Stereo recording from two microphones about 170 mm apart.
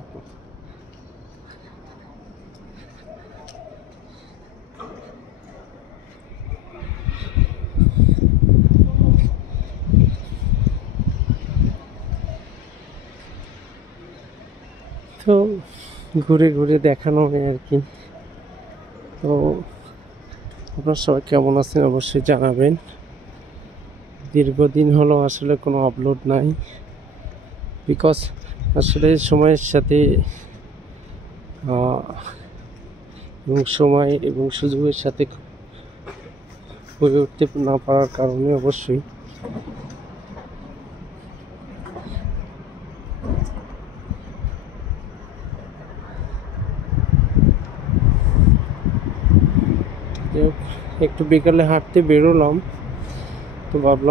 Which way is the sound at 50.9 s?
40° right (ahead or behind).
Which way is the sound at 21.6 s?
70° right (ahead or behind).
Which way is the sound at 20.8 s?
30° right (ahead or behind).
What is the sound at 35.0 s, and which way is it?
Speech, 40° right (ahead or behind).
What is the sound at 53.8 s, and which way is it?
Speech, 50° right (ahead or behind).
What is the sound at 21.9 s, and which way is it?
Speech, 90° right.